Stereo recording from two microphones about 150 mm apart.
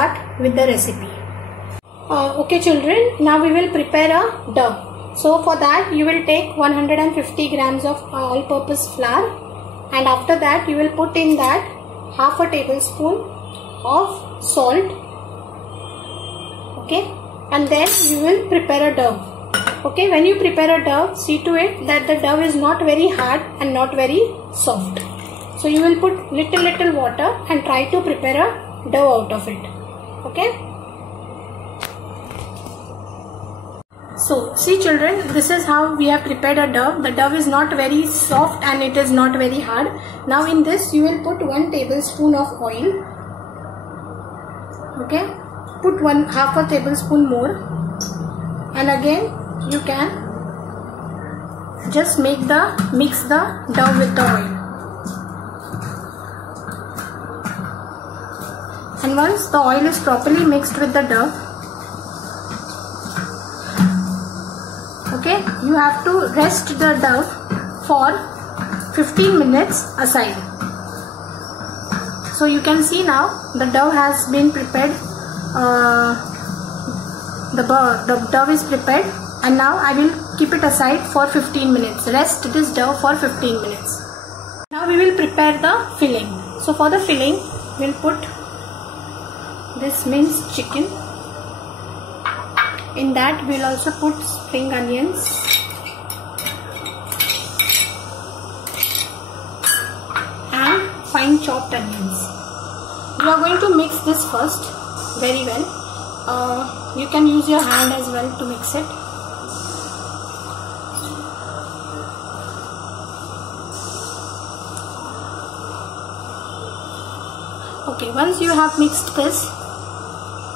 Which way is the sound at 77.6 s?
25° right (ahead or behind).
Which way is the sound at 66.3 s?
25° right (ahead or behind).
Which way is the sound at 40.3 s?
40° right (ahead or behind).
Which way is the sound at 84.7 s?
40° right (ahead or behind).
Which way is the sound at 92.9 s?
55° right (ahead or behind).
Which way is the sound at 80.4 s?
25° right (ahead or behind).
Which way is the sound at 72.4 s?
25° right (ahead or behind).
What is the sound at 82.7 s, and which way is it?
Speech, 20° right (ahead or behind).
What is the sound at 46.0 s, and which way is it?
A woman's voice, 35° right (ahead or behind).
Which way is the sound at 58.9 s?
30° right (ahead or behind).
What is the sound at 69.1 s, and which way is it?
A woman's voice, 25° right (ahead or behind).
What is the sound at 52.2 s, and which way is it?
A woman's voice, 20° right (ahead or behind).